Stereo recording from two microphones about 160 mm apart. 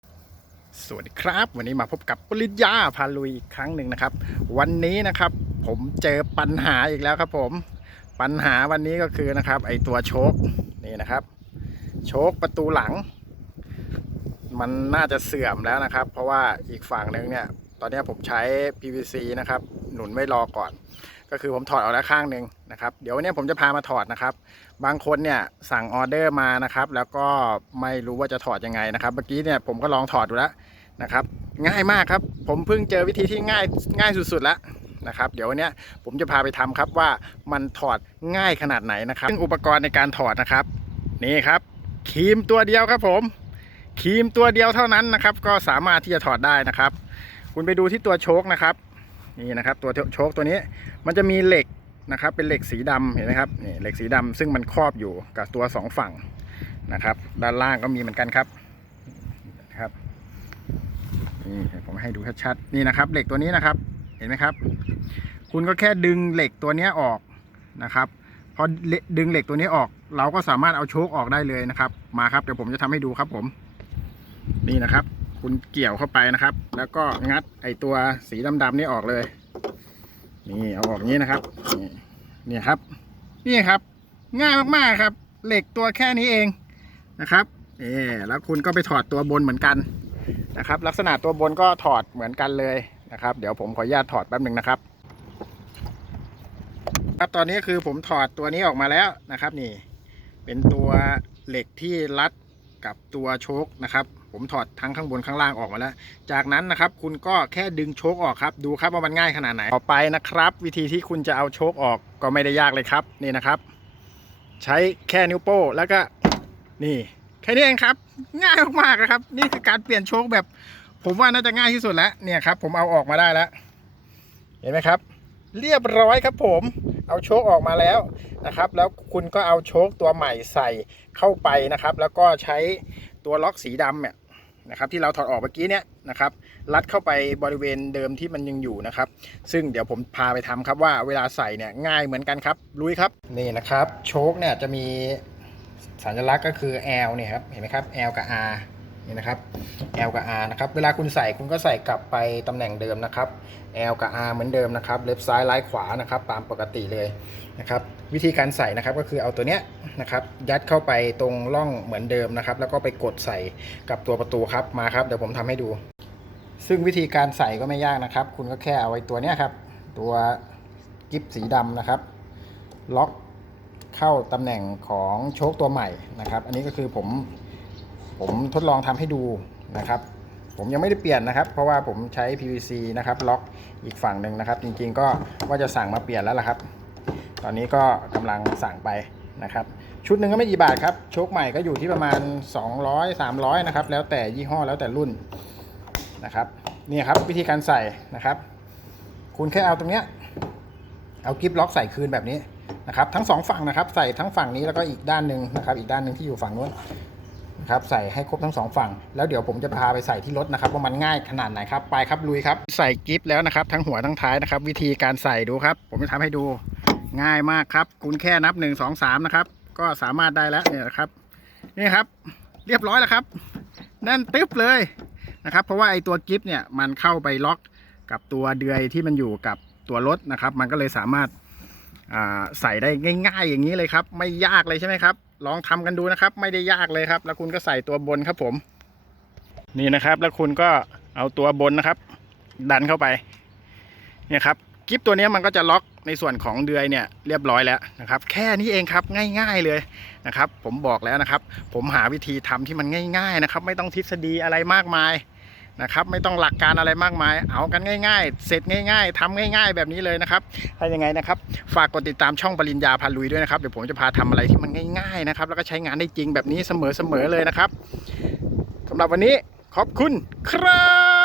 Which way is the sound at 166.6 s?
5° right (ahead or behind).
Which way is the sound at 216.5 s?
20° left (ahead or behind).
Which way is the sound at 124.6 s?
5° left (ahead or behind).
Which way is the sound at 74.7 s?
15° left (ahead or behind).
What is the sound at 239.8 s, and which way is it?
Speech, 5° left (ahead or behind).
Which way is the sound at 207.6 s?
20° left (ahead or behind).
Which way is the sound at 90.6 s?
10° left (ahead or behind).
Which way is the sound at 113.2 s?
5° left (ahead or behind).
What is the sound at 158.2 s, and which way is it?
Speech, 15° left (ahead or behind).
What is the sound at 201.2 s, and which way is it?
Speech, 10° left (ahead or behind).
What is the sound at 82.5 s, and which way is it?
Speech, 5° left (ahead or behind).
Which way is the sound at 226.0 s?
15° left (ahead or behind).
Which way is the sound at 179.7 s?
Centre (ahead or behind).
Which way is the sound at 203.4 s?
15° left (ahead or behind).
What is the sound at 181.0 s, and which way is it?
Speech, 15° left (ahead or behind).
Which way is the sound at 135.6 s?
5° left (ahead or behind).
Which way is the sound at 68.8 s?
20° left (ahead or behind).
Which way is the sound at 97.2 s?
5° left (ahead or behind).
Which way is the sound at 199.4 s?
20° left (ahead or behind).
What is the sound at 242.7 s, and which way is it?
Speech, 15° left (ahead or behind).